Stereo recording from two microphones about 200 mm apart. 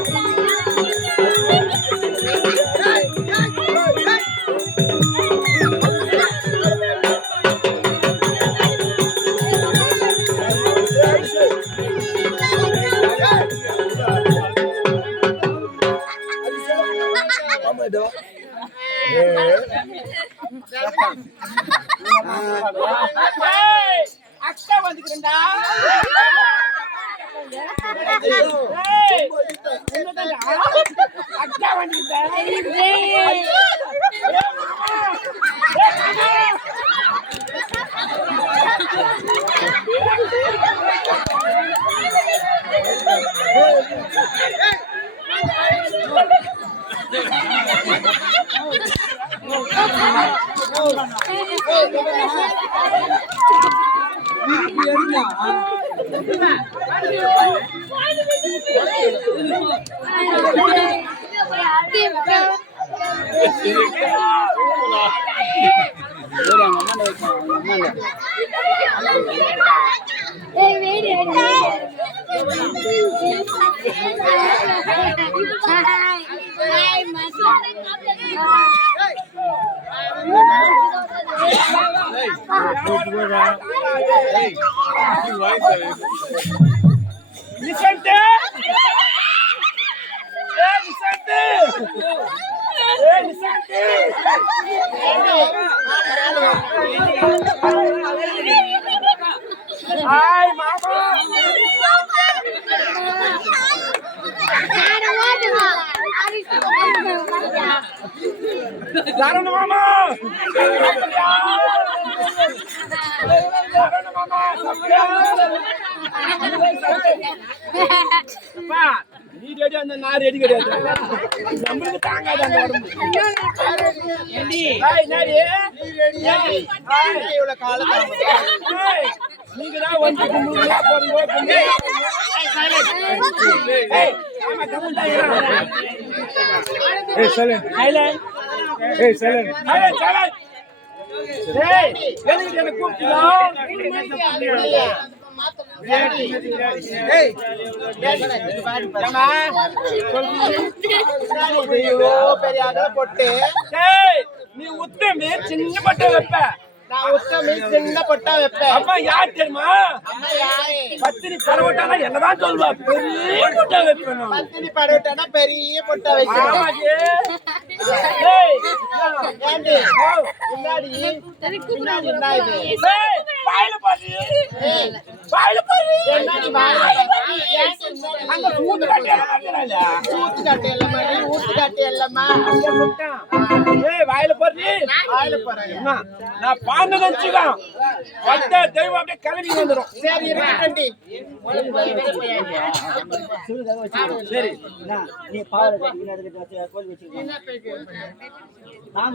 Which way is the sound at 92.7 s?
35° right (ahead or behind).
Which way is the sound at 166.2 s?
10° right (ahead or behind).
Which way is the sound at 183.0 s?
Centre (ahead or behind).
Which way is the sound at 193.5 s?
40° left (ahead or behind).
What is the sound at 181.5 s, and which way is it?
Speech, 20° left (ahead or behind).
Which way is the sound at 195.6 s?
60° left (ahead or behind).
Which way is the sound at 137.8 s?
25° right (ahead or behind).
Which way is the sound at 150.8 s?
40° right (ahead or behind).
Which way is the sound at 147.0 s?
60° left (ahead or behind).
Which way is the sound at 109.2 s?
15° right (ahead or behind).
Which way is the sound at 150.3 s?
25° right (ahead or behind).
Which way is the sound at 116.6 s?
40° left (ahead or behind).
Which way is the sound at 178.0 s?
25° left (ahead or behind).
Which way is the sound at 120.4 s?
50° left (ahead or behind).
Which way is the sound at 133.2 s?
15° right (ahead or behind).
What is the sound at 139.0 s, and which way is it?
Speech, 10° left (ahead or behind).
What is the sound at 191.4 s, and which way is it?
Speech, 55° left (ahead or behind).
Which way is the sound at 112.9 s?
20° right (ahead or behind).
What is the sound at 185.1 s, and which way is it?
Speech, 15° left (ahead or behind).